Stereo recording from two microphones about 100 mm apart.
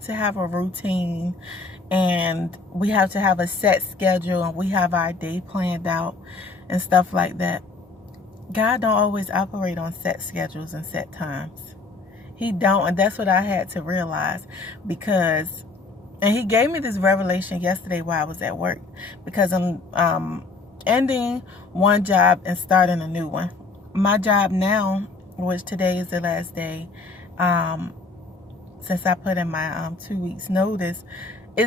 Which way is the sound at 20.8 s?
15° right (ahead or behind).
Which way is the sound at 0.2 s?
20° right (ahead or behind).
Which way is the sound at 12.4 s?
15° right (ahead or behind).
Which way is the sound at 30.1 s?
20° right (ahead or behind).